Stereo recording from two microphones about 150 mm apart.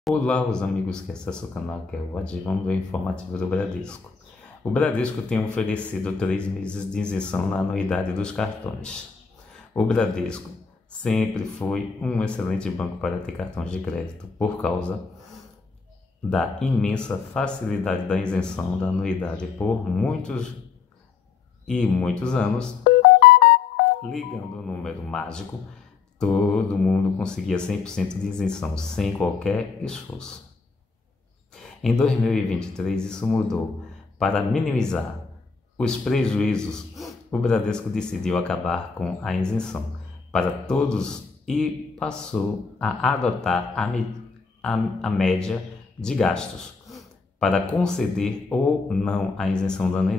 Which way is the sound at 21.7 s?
5° left (ahead or behind).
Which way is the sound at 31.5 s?
5° left (ahead or behind).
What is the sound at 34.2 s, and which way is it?
Speech, 5° left (ahead or behind).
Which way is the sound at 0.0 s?
5° left (ahead or behind).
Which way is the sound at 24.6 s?
5° left (ahead or behind).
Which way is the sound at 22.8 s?
65° left (ahead or behind).